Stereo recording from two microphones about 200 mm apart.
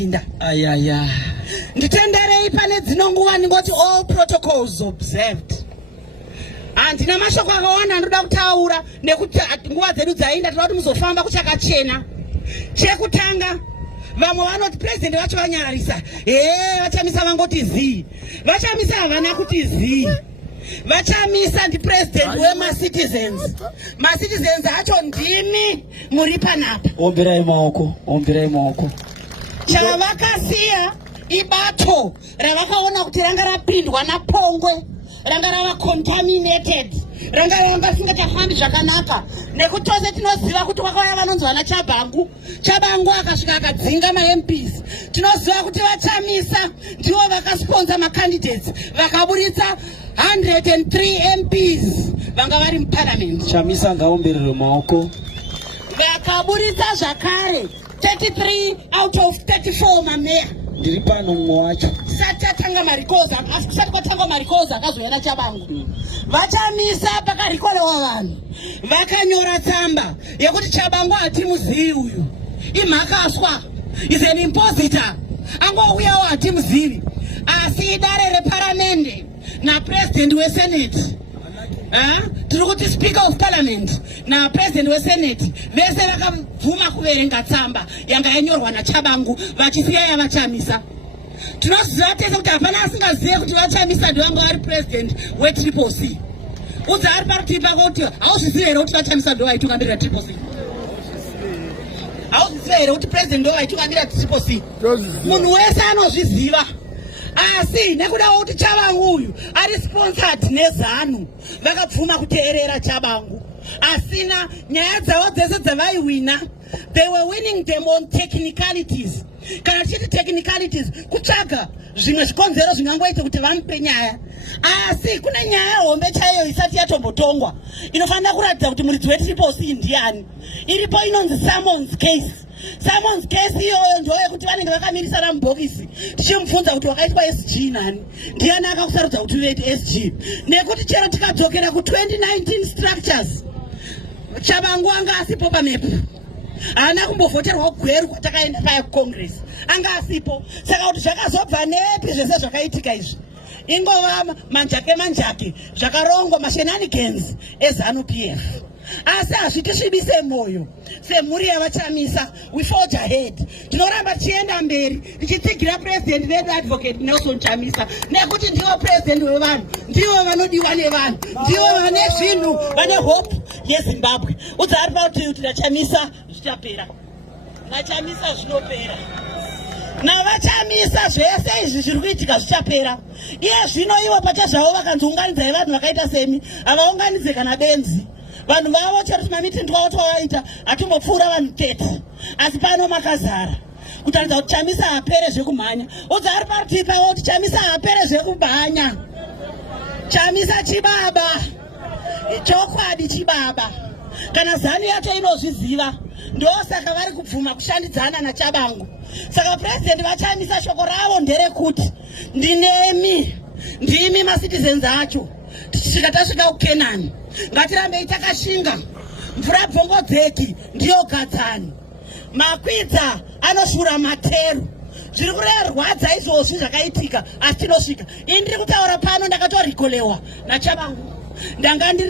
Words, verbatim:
Yeah, yeah. Nditenderei pane dzinonguwani ngoti all protocols observed. And na mashoko akaona ndoda kutaura nekuti nguwa dzedu dzainda tinoda kuti muzofamba kuchakachena. Chekutanga vamwe vanoti president vacho vanyararisa. Eh, vachamisa vangoti zi. Vachamisa havana kuti zi. Vachamisa ndi president wema citizens. Ma citizens acho ndimi muri panapa. Omberai maoko, omberai maoko. Chavakasiya ibato ravakaona kuti ranga rapindwa napongwe, ranga rava contaminated, ranga ranga singachafambi zvakanaka nekuti tose tinoziva kuti kwakauya vanonzi vana Chabangu. Chabangu akasvika akadzinga ma-M Ps. Tinoziva kuti vachamisa ndivo vakasponsor ma-candidates vakaburitsa one hundred three M Ps vanga vari muparliament. Chamisa ngaomberere maoko. Vakaburitsa zvakare thirty-three out of thirty-four mameya. Ndiri pano mumwe wacho. Sati atanga marikoza, asati kwatanga marikoza akazoenda Chabangu. Vachamisa pakarikolewa vanhu. Vakanyora tsamba yekuti Chabangu hatimuzivi uyu. Imhakaswa. Is an impositor. Angouyawo hatimuzivi. Asi idare reparamende na president we senate. Ah, tiri speaker of parliament na president we senate vese vakabvuma kuverenga tsamba yanga yanyorwa na Chabangu vachisiya yavachamisa. Tinoziva tese kuti hapana asingazive kuti vachamisa ndovanga vari president we triple C. Udza ari parutivi pako kuti hauzvizivi here kuti vachamisa ndovaitungamirira triple C. Hauzvizivi here kuti president ndovaitungamirira triple C. Munhu wese anozviziva. Asi nekuda kuti Chabangu uyu ari sponsored nezanu vakabvuma kuteerera Chabangu. Asina nyaya dzavo dzese dzavaiwina, they were winning them on technicalities. Kana tichiti technicalities kutsvaga zvimwe zvikonzero zvingangoita kuti vamupe nyaya. Asi kune nyaya hombe chaiyo isati yatombotongwa inofanira kuratidza kuti muridzi wetriple C ndiani. Iripo inonzi summons case. Summons case iyoyo ndoyo kuti vanenge vakamirisana mubhokisi tichimubvunza kuti wakaitwa S G nani, ndiani akakusarudza kuti uite S G. Nekuti chero tikadzokera ku twenty nineteen structures Chabangu anga asipo pamepo, haana kumbovhoterwa kugwerwa takaenda paya kucongress, anga asipo. Saka kuti zvakazobva nepi zvese zvakaitika izvi ingova manjake manjake zvakarongwa mashenanigans eZANU P F. Asi hazvitisvibise moyo semhuri yavachamisa. We forge ahead. Tinoramba tichienda mberi tichitsigira president vedu advocate Nelson Chamisa nekuti ndivo president wevanhu, ndivo vanodiwa nevanhu, ndivo vane zvinhu, vane hope yeZimbabwe. Udza ari pauti kuti Chamisa zvichapera, naChamisa zvinopera, navachamisa zvese izvi zviri kuitika zvichapera. Iye zvino ivo pachazvavo vakanzounganidzai vanhu vakaita semi havaunganidze kana benzi. Vanhu vavo chero tumamiti ndwawo twawaita hatumbopfuura vanhu thirty. Asi pano makazara kutaridza kuti Chamisa hapere zvekumhanya. Udza ari parutivi pavo kuti Chamisa hapere zvekubhanya. Chamisa chibaba, chokwadi chibaba. Kana ZANU yacho inozviziva ndosaka vari kubvuma kushandidzana naChabangu. Saka president vachamisa shoko ravo nderekuti ndinemi, ndimi macitizens acho. Tichisvika tasvika kuKenani ngatirambei takashinga, mvura bvongodzeki ndiyo gadzani. Makwidza anoshura materu. Zviri kurwadza izvozvi zvakaitika asi tinosvika. Ini ndiri kutaura pano ndakatorikolewa naChabangu. Ndanga ndiri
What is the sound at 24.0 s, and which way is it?
A man's voice, 50° left (ahead or behind).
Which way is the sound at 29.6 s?
40° left (ahead or behind).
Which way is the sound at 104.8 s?
10° left (ahead or behind).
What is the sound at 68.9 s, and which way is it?
Speech, 40° left (ahead or behind).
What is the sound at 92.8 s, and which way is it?
A man's voice, 60° left (ahead or behind).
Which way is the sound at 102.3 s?
50° left (ahead or behind).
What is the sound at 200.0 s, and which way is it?
A man's voice, 45° left (ahead or behind).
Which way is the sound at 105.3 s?
55° left (ahead or behind).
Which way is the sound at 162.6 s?
45° left (ahead or behind).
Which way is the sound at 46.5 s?
45° left (ahead or behind).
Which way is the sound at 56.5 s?
10° left (ahead or behind).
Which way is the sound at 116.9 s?
45° left (ahead or behind).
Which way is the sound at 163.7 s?
45° left (ahead or behind).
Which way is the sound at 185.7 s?
40° left (ahead or behind).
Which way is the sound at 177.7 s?
35° left (ahead or behind).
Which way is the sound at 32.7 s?
25° left (ahead or behind).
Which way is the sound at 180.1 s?
35° left (ahead or behind).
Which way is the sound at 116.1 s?
50° left (ahead or behind).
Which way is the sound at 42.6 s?
55° left (ahead or behind).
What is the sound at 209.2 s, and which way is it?
A man's voice, 40° left (ahead or behind).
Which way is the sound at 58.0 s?
20° right (ahead or behind).